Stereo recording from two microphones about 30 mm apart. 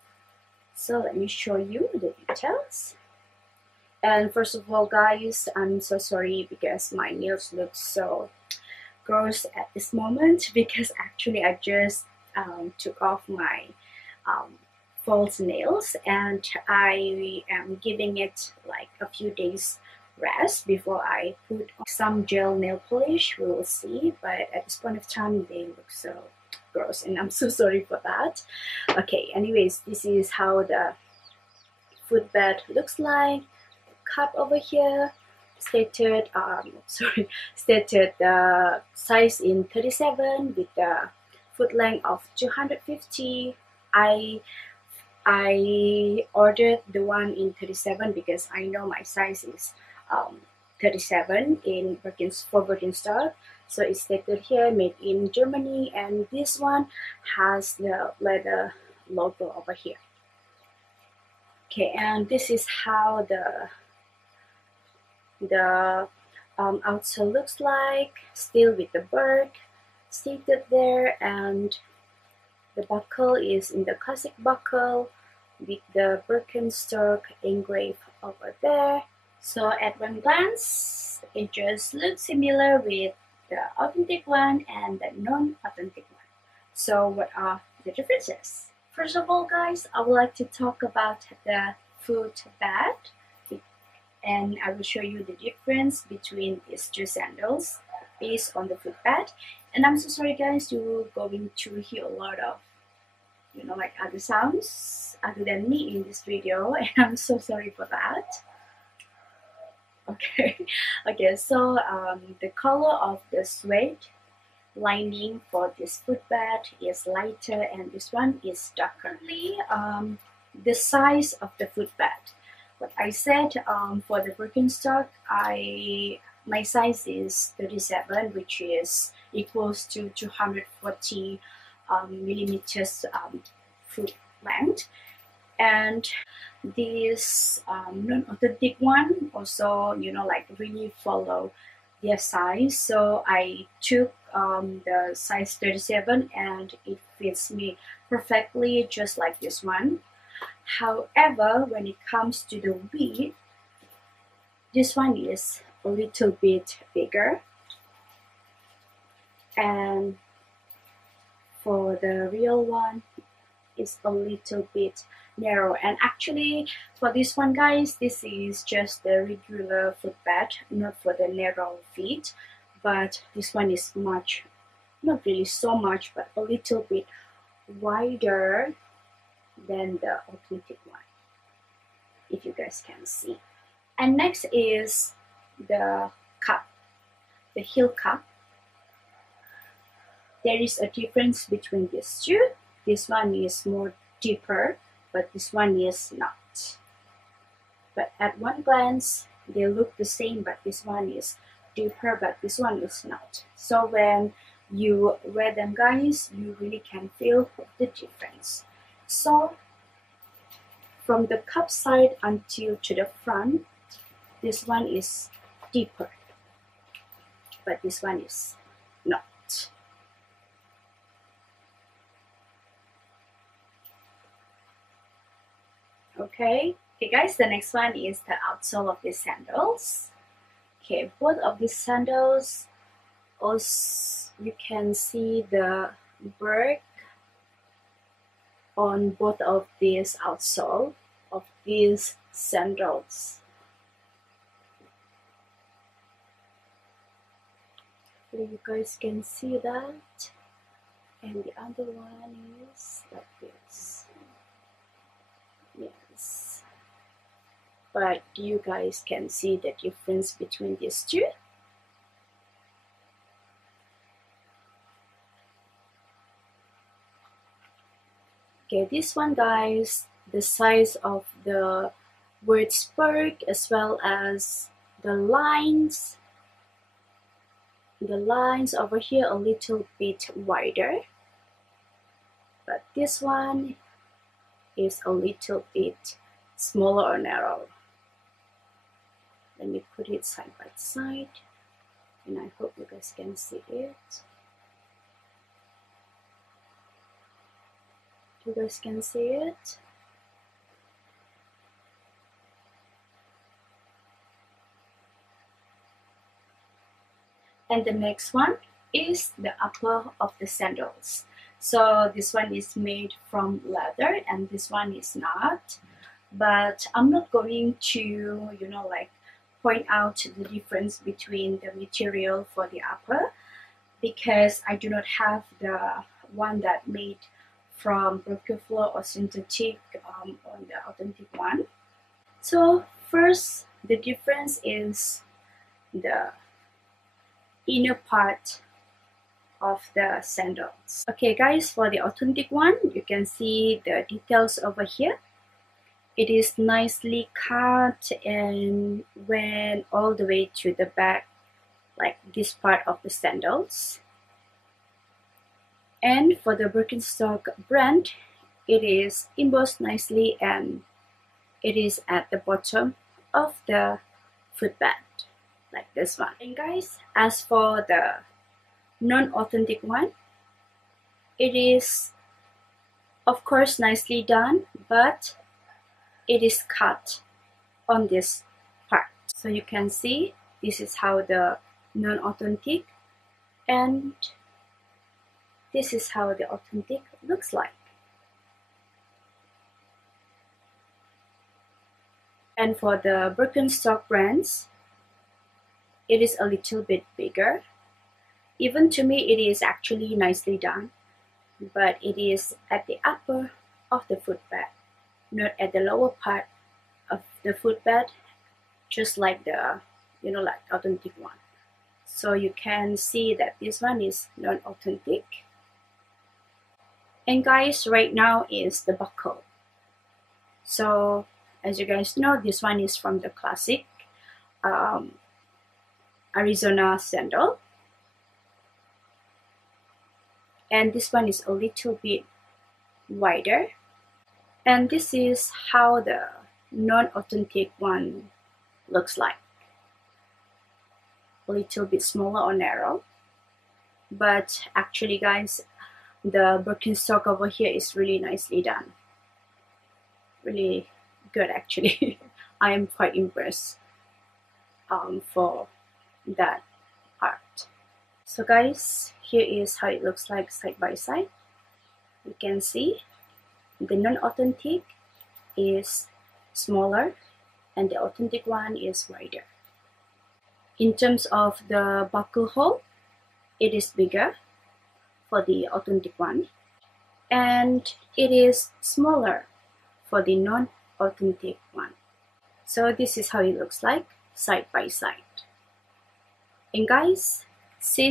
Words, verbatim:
So let me show you the details. And first of all, guys, I'm so sorry because my nails look so gross at this moment, because actually I just um, took off my um, false nails, and I am giving it like a few days rest before I put on some gel nail polish. We will see, but at this point of time they look so gross, and I'm so sorry for that. Okay, anyways, this is how the footbed looks like. Cup over here stated um sorry stated the size in thirty-seven with the foot length of two hundred fifty. I I ordered the one in thirty-seven because I know my size is um thirty-seven in Birkenstock, for Birkenstock. So it's stated here made in Germany, and this one has the leather logo over here. Okay, and this is how the the um, outsole looks like, still with the bird stated there, and the buckle is in the classic buckle with the Birkenstock engraved over there. So at one glance, it just looks similar with the authentic one and the non-authentic one. So what are the differences? First of all, guys, I would like to talk about the footbed, and I will show you the difference between these two sandals based on the footbed. And I'm so sorry, guys, you're going to hear a lot of, you know, like other sounds other than me in this video, and I'm so sorry for that. Okay, okay. So um, the color of the suede lining for this footbed is lighter, and this one is darker. Um, the size of the footbed. What I said um, for the Birkenstock, I my size is thirty-seven, which is equals to two hundred forty um, millimeters um, foot length, and this um, non-authentic one also, you know, like really follow their size. So I took um, the size thirty-seven, and it fits me perfectly, just like this one. However, when it comes to the width, this one is a little bit bigger, and for the real one is a little bit narrow. And actually for this one, guys, this is just the regular footbed, not for the narrow feet, but this one is much, not really so much, but a little bit wider than the authentic one, if you guys can see. And next is the cup, the heel cup. There is a difference between these two. This one is more deeper, but this one is not. But at one glance they look the same, but this one is deeper, but this one is not. So when you wear them, guys, you really can feel the difference. So from the cup side until to the front, this one is deeper, but this one is not. Okay, okay guys, the next one is the outsole of these sandals. Okay, both of these sandals, also you can see the bird on both of these outsole of these sandals. You guys can see that, and the other one is like this. Yes, but you guys can see the difference between these two. Okay, this one, guys, the size of the word spark as well as the lines, the lines over here a little bit wider, but this one is a little bit smaller or narrow. Let me put it side by side and I hope you guys can see it. You guys can see it. And the next one is the upper of the sandals. So this one is made from leather and this one is not. But I'm not going to, you know, like point out the difference between the material for the upper because I do not have the one that made from Brochure or synthetic um, on the authentic one. So first, the difference is the inner part of the sandals. Okay guys, for the authentic one, you can see the details over here. It is nicely cut and went all the way to the back, like this part of the sandals. And for the Birkenstock brand, it is embossed nicely and it is at the bottom of the footbed, like this one. And guys, as for the non-authentic one, it is of course nicely done, but it is cut on this part. So you can see this is how the non-authentic and this is how the authentic looks like. And for the Birkenstock brands, it is a little bit bigger. Even to me, it is actually nicely done, but it is at the upper of the footbed, not at the lower part of the footbed, just like the, you know, like authentic one. So you can see that this one is non-authentic. And guys, right now is the buckle. So as you guys know, this one is from the classic um, Arizona sandal. And this one is a little bit wider. And this is how the non-authentic one looks like. A little bit smaller or narrow. But actually guys, the Birkenstock over here is really nicely done. Really good actually. I am quite impressed um, for that part. So guys, here is how it looks like side by side. You can see the non-authentic is smaller and the authentic one is wider. In terms of the buckle hole, it is bigger for the authentic one and it is smaller for the non-authentic one. So this is how it looks like side by side. And guys, since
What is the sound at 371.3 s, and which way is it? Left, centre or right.
Speech, centre.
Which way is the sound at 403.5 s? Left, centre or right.
Centre.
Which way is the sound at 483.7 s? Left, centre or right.
Centre.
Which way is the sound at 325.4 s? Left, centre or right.
Centre.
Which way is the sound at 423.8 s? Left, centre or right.
Centre.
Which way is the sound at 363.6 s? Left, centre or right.
Centre.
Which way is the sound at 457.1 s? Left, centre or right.
Centre.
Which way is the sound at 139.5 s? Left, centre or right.
Centre.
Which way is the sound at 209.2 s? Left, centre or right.
Centre.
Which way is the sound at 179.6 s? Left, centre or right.
Left.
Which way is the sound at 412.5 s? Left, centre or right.
Centre.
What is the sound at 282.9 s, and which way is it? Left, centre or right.
Speech, centre.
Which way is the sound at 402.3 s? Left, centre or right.
Left.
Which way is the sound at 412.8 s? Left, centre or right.
Centre.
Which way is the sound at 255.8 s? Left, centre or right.
Centre.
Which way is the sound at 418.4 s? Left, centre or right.
Centre.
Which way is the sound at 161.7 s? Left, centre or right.
Centre.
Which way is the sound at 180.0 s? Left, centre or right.
Centre.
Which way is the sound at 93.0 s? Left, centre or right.
Centre.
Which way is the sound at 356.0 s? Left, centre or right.
Centre.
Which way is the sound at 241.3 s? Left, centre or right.
Left.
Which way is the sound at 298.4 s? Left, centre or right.
Left.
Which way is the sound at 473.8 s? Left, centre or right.
Centre.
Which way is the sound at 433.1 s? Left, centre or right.
Centre.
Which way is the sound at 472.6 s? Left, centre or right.
Centre.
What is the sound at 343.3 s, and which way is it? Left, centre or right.
Speech, centre.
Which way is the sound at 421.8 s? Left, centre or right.
Centre.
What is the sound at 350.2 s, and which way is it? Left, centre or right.
A woman's voice, centre.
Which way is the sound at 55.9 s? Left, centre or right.
Centre.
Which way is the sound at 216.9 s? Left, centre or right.
Centre.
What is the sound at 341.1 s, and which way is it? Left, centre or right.
Speech, centre.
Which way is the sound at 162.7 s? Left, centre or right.
Centre.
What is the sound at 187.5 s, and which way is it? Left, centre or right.
Speech, centre.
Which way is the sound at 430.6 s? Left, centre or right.
Centre.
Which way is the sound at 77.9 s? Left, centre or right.
Left.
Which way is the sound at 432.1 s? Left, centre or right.
Left.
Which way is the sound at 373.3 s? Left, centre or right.
Centre.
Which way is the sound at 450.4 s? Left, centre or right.
Centre.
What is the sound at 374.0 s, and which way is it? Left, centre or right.
Speech, left.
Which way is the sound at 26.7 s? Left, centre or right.
Centre.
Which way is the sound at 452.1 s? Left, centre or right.
Centre.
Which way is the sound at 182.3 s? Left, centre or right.
Centre.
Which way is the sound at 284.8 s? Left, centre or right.
Centre.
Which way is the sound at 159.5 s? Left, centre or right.
Centre.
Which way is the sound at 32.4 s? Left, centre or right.
Centre.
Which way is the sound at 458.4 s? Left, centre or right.
Centre.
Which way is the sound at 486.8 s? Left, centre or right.
Centre.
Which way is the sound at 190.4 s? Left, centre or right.
Centre.